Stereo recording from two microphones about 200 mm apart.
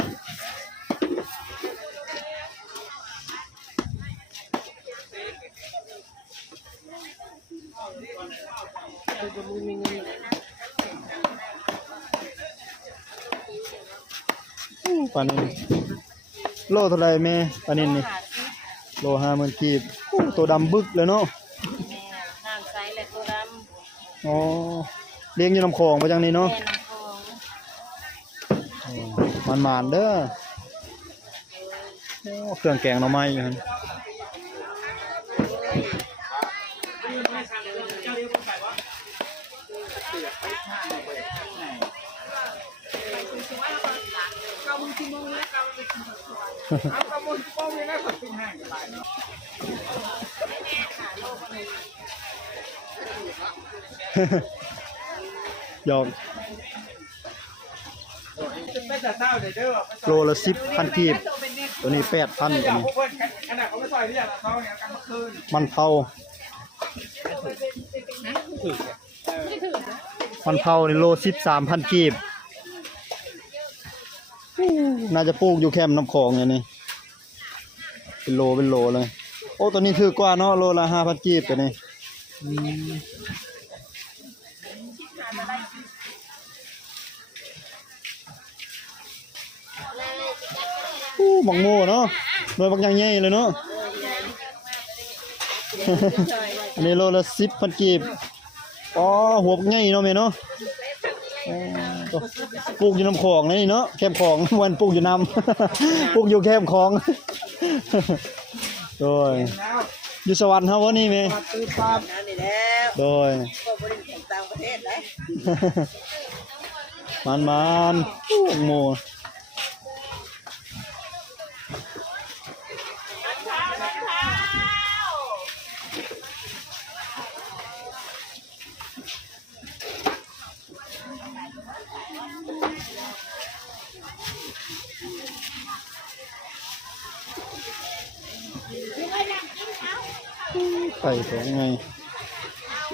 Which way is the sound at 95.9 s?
25° left (ahead or behind).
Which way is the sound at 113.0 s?
30° left (ahead or behind).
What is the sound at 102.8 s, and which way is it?
Speech, 30° left (ahead or behind).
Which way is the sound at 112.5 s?
50° left (ahead or behind).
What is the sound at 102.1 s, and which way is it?
Speech, 20° left (ahead or behind).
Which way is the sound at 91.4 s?
25° left (ahead or behind).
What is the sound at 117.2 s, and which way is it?
Speech, 25° left (ahead or behind).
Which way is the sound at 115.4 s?
25° left (ahead or behind).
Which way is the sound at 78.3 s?
20° left (ahead or behind).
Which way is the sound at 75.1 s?
20° left (ahead or behind).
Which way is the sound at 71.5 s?
5° right (ahead or behind).